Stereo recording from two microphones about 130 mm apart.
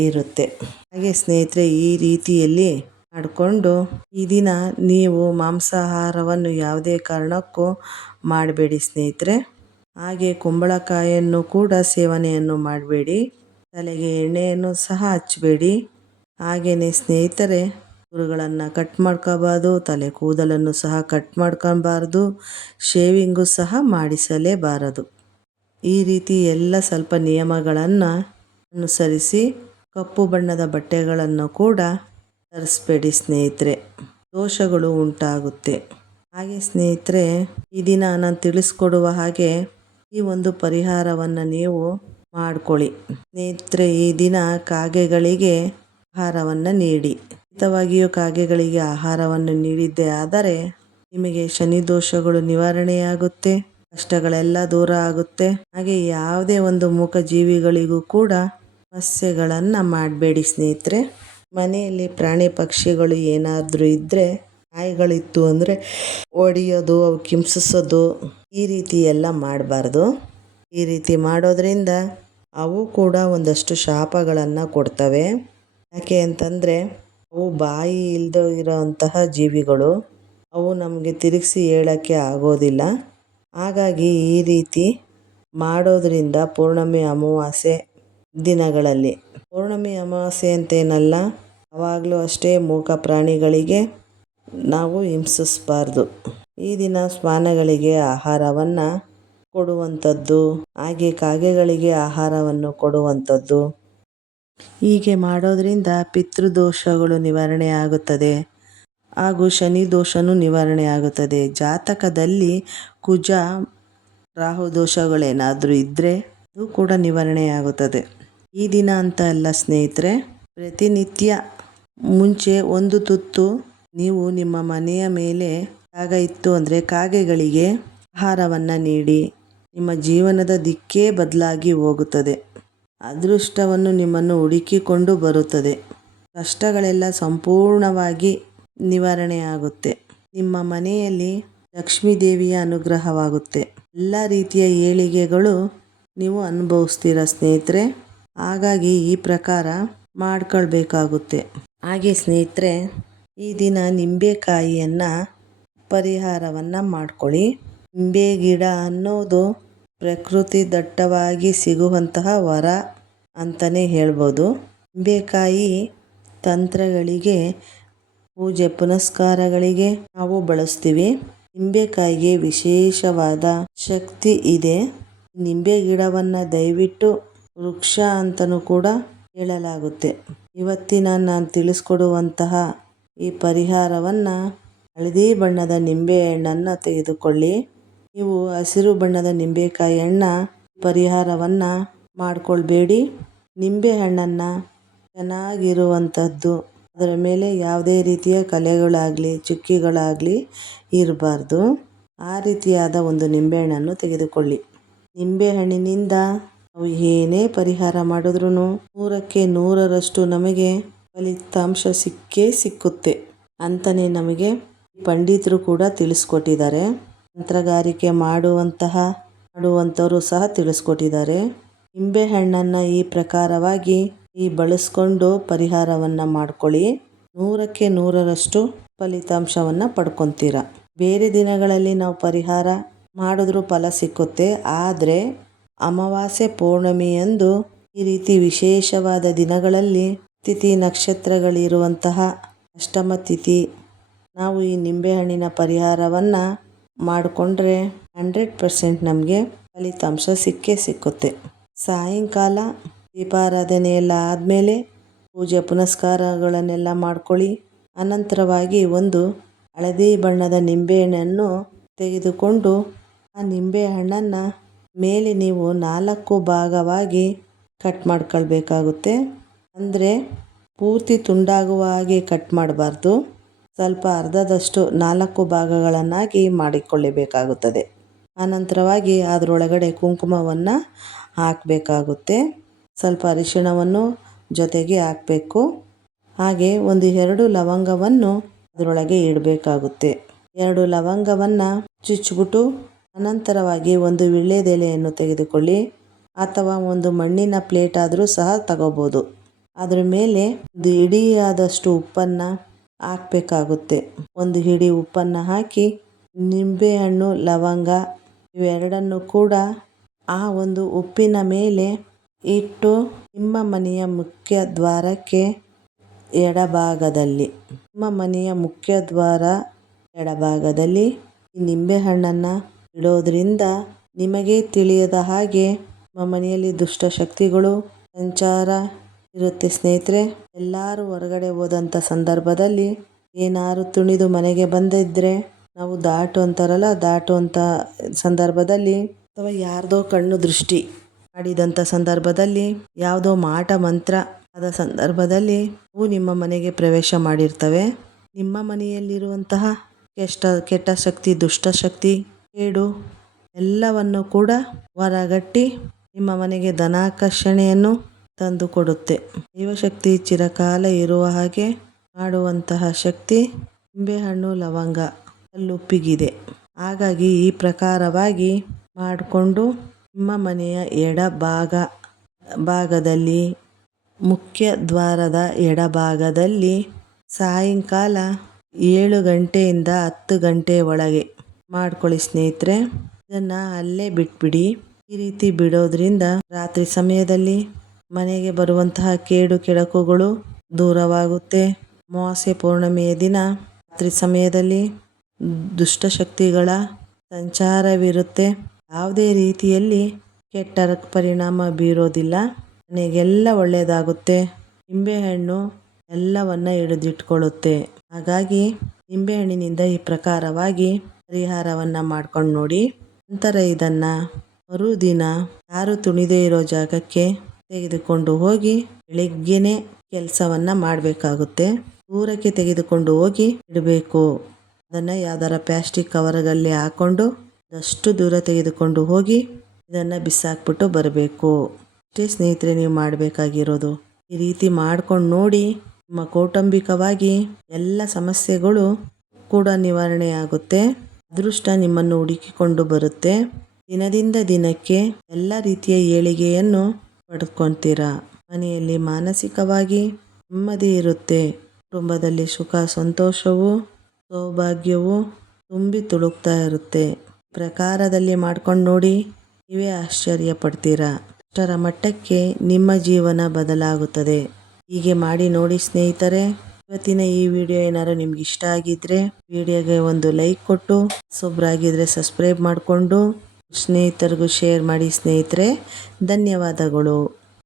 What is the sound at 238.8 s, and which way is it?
A woman's voice, 45° right (ahead or behind).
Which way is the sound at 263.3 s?
40° right (ahead or behind).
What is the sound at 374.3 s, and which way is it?
A woman's voice, 75° right (ahead or behind).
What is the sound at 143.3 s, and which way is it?
A woman's voice, 40° right (ahead or behind).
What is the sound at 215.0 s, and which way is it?
Speech, 35° right (ahead or behind).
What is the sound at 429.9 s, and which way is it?
Speech, 45° right (ahead or behind).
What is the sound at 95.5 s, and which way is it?
Speech, 50° right (ahead or behind).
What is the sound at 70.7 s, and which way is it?
Speech, 75° right (ahead or behind).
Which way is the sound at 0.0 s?
50° right (ahead or behind).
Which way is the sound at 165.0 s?
60° right (ahead or behind).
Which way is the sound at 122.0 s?
45° right (ahead or behind).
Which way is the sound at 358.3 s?
55° right (ahead or behind).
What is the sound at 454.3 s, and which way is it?
Speech, 45° right (ahead or behind).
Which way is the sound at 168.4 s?
45° right (ahead or behind).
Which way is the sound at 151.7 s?
90° right.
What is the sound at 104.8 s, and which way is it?
Speech, 85° right.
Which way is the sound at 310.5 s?
35° right (ahead or behind).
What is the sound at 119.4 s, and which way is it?
Speech, 55° right (ahead or behind).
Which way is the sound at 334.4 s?
40° right (ahead or behind).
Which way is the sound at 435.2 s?
35° right (ahead or behind).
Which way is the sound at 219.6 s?
35° right (ahead or behind).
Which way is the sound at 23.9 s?
45° right (ahead or behind).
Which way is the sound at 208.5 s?
20° right (ahead or behind).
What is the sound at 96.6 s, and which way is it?
Speech, 45° right (ahead or behind).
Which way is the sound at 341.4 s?
60° right (ahead or behind).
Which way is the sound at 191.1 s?
40° right (ahead or behind).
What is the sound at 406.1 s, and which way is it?
Speech, 50° right (ahead or behind).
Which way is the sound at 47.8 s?
50° right (ahead or behind).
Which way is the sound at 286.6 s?
40° right (ahead or behind).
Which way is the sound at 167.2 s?
60° right (ahead or behind).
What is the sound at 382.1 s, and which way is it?
Speech, 50° right (ahead or behind).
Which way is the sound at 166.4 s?
65° right (ahead or behind).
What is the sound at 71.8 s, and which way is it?
Speech, 65° right (ahead or behind).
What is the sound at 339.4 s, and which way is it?
A woman's voice, 85° right.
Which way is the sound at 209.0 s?
40° right (ahead or behind).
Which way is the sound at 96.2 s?
25° right (ahead or behind).